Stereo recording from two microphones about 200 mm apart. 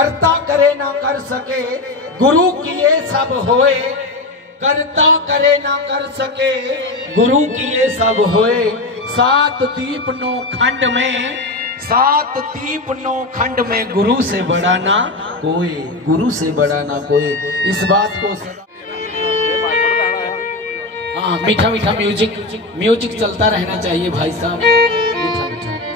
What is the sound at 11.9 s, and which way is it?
Music, 45° right (ahead or behind).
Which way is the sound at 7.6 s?
90° right.